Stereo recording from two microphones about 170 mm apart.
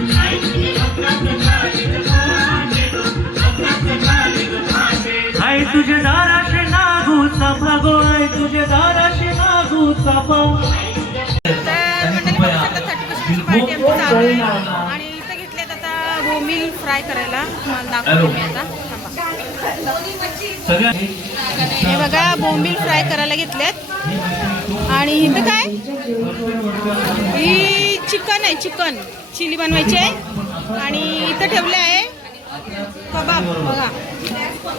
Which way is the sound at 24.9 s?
5° right (ahead or behind).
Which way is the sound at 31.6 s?
30° right (ahead or behind).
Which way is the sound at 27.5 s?
40° right (ahead or behind).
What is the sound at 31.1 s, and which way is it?
Speech, 40° right (ahead or behind).